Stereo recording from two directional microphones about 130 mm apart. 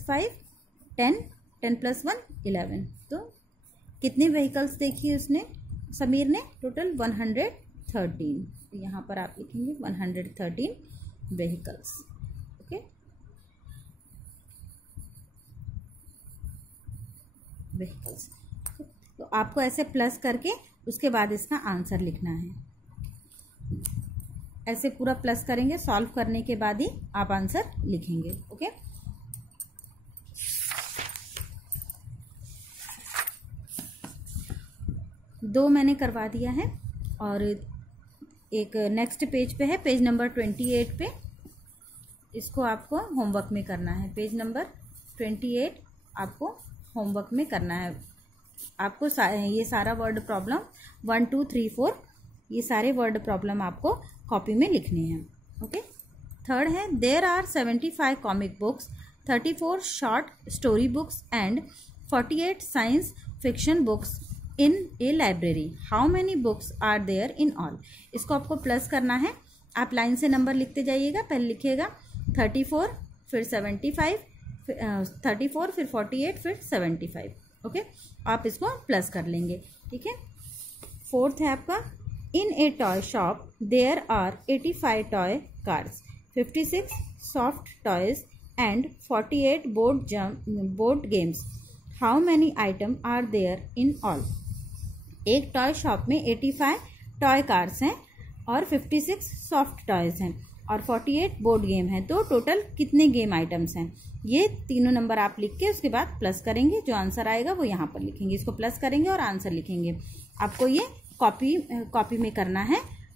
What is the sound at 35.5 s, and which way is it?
A woman's voice, 10° right (ahead or behind).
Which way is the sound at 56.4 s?
10° right (ahead or behind).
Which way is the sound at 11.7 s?
20° right (ahead or behind).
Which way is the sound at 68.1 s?
5° right (ahead or behind).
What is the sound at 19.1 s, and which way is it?
A woman's voice, 20° right (ahead or behind).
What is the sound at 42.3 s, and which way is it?
A woman's voice, 15° right (ahead or behind).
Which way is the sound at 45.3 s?
15° right (ahead or behind).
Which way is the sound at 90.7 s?
15° right (ahead or behind).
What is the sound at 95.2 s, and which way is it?
A woman's voice, 15° right (ahead or behind).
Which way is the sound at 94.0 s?
25° right (ahead or behind).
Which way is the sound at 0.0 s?
20° right (ahead or behind).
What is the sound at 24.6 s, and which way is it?
A woman's voice, 15° right (ahead or behind).